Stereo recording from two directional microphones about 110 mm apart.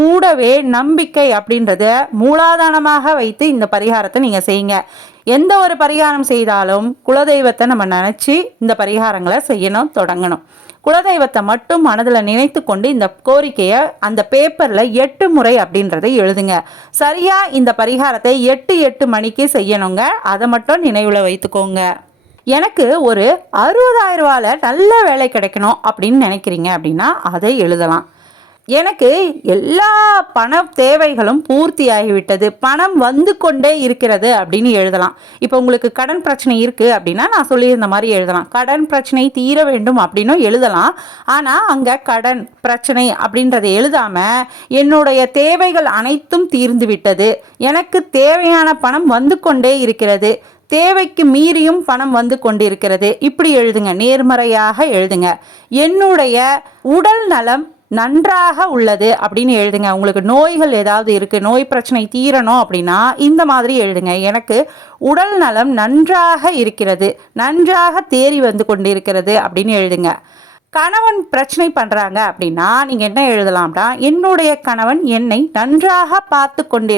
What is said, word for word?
கூடவே நம்பிக்கை அப்படின்றத மூலாதாரமாக வைத்து இந்த பரிகாரத்தை நீங்க செய்யுங்க. எந்த ஒரு பரிகாரம் செய்தாலும் குலதெய்வத்தை நம்ம நினைச்சு இந்த பரிகாரங்களை செய்யணும், தொடங்கணும். குலதெய்வத்தை மட்டும் மனதில் நினைத்து கொண்டு இந்த கோரிக்கையை அந்த பேப்பரில் எட்டு முறை அப்படின்றத எழுதுங்க. சரியாக இந்த பரிகாரத்தை எட்டு எட்டு மணிக்கு செய்யணுங்க. அதை மட்டும் நினைவில் வைத்துக்கோங்க. எனக்கு ஒரு அறுபதாயிரம் ரூபாயில் நல்ல வேலை கிடைக்கணும் அப்படின்னு நினைக்கிறீங்க அப்படின்னா அதை எழுதலாம். எனக்கு எல்லா பண தேவைகளும் பூர்த்தி ஆகிவிட்டது, பணம் வந்து கொண்டே இருக்கிறது அப்படின்னு எழுதலாம். இப்போ உங்களுக்கு கடன் பிரச்சனை இருக்குது அப்படின்னா நான் சொல்லியிருந்த மாதிரி எழுதலாம். கடன் பிரச்சனை தீர வேண்டும் அப்படின்னும் எழுதலாம். ஆனால் அங்கே கடன் பிரச்சனை அப்படின்றத எழுதாமல் என்னுடைய தேவைகள் அனைத்தும் தீர்ந்து விட்டது, எனக்கு தேவையான பணம் வந்து கொண்டே இருக்கிறது, தேவைக்கு மீறியும் பணம் வந்து கொண்டிருக்கிறது, இப்படி எழுதுங்க. நேர்மறையாக எழுதுங்க. என்னுடைய உடல் நலம் நன்றாக உள்ளது அப்படின்னு எழுதுங்க. உங்களுக்கு நோய்கள் ஏதாவது இருக்குது, நோய் பிரச்சனை தீரணும் அப்படின்னா இந்த மாதிரி எழுதுங்க. எனக்கு உடல் நலம் நன்றாக இருக்கிறது, நன்றாக தேறி வந்து கொண்டிருக்கிறது அப்படின்னு எழுதுங்க. கணவன் பிரச்சனை பண்ணுறாங்க அப்படின்னா நீங்கள் என்ன எழுதலாம்னா, என்னுடைய கணவன் என்னை நன்றாக பார்த்து கொண்டு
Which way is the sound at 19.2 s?
35° right (ahead or behind).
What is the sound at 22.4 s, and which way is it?
A woman's voice, 35° right (ahead or behind).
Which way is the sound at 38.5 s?
45° right (ahead or behind).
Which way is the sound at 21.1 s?
90° right.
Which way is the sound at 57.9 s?
30° right (ahead or behind).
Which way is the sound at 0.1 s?
35° right (ahead or behind).